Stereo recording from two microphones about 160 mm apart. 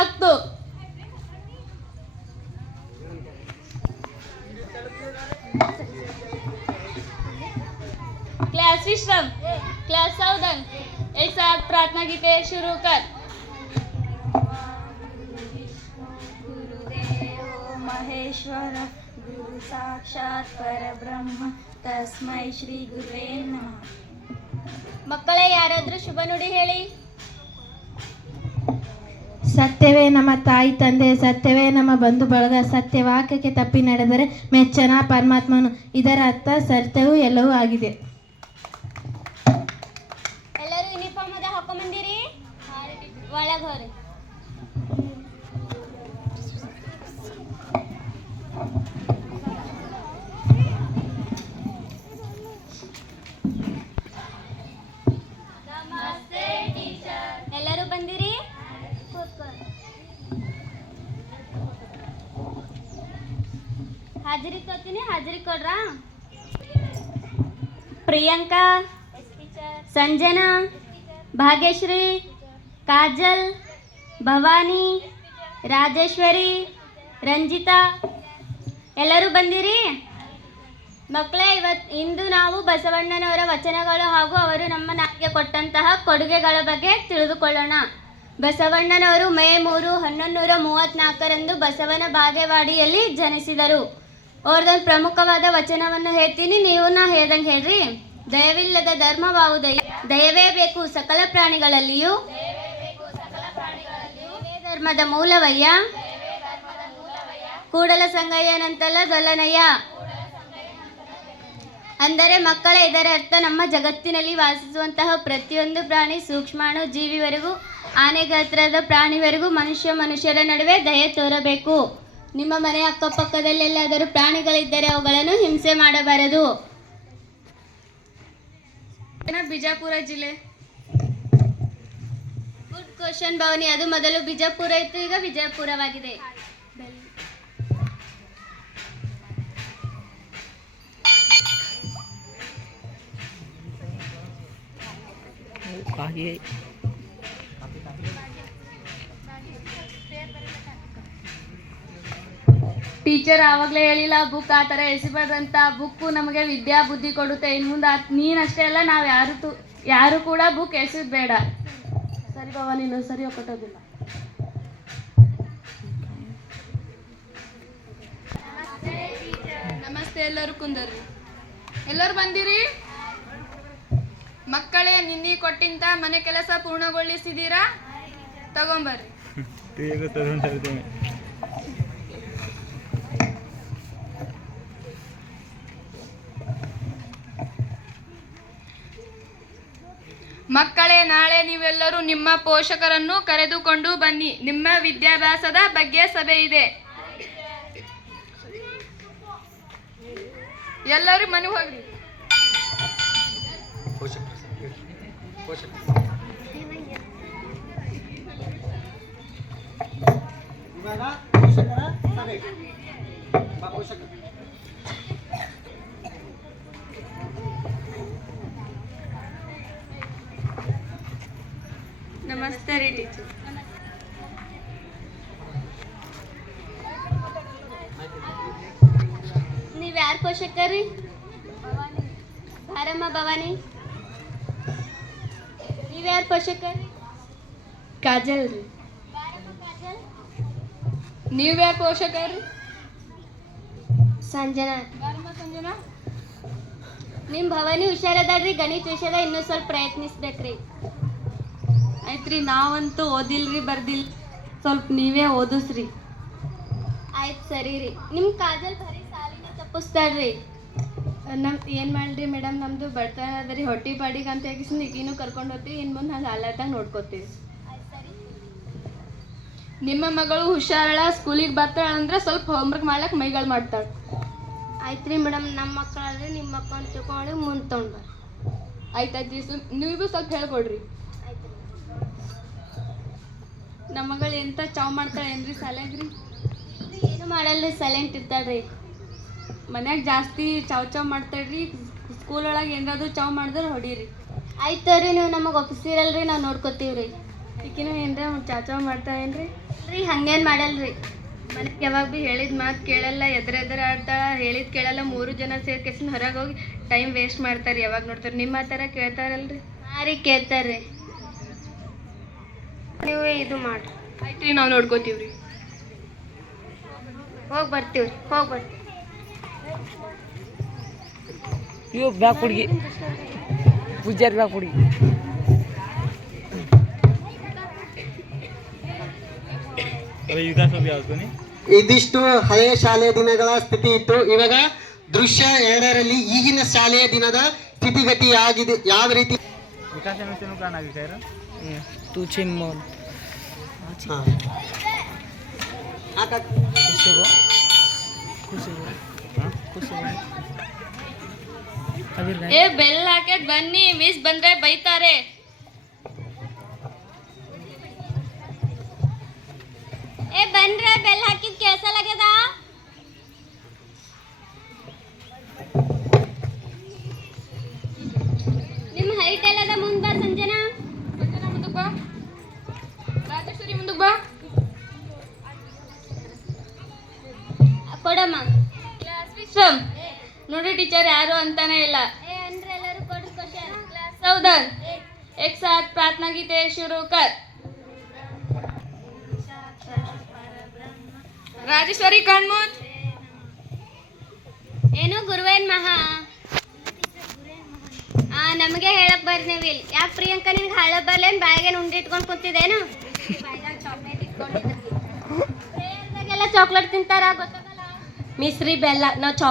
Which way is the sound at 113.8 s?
20° left (ahead or behind).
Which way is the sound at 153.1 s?
25° left (ahead or behind).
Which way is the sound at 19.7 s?
25° left (ahead or behind).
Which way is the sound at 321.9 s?
40° right (ahead or behind).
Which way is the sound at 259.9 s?
15° right (ahead or behind).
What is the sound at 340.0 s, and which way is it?
Speech, 15° right (ahead or behind).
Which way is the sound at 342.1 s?
5° right (ahead or behind).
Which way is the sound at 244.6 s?
10° right (ahead or behind).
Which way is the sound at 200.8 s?
20° right (ahead or behind).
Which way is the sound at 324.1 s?
30° right (ahead or behind).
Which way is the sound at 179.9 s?
90° right.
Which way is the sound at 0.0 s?
20° left (ahead or behind).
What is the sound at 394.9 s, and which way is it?
A woman's voice, 5° left (ahead or behind).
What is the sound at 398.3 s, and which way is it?
A woman's voice, centre (ahead or behind).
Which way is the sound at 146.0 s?
20° right (ahead or behind).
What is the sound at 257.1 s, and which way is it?
A child's voice, 15° right (ahead or behind).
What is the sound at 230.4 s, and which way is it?
A child's voice, 10° right (ahead or behind).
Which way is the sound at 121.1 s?
35° left (ahead or behind).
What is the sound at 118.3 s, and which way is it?
A woman's voice, 15° left (ahead or behind).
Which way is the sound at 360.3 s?
Centre (ahead or behind).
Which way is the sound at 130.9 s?
25° left (ahead or behind).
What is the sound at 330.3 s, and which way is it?
Speech, 90° right.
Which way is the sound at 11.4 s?
10° left (ahead or behind).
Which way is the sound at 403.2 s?
10° right (ahead or behind).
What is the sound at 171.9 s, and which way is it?
A woman's voice, 10° left (ahead or behind).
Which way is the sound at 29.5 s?
20° left (ahead or behind).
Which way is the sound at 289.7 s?
15° right (ahead or behind).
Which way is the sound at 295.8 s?
15° right (ahead or behind).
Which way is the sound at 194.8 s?
10° right (ahead or behind).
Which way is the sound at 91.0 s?
20° left (ahead or behind).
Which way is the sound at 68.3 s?
15° left (ahead or behind).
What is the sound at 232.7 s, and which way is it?
A child's voice, 10° right (ahead or behind).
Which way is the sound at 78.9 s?
15° left (ahead or behind).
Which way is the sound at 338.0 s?
25° right (ahead or behind).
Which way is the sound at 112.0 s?
20° left (ahead or behind).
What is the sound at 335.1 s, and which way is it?
Speech, 30° left (ahead or behind).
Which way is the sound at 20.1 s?
15° left (ahead or behind).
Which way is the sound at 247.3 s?
10° right (ahead or behind).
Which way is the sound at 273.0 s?
10° right (ahead or behind).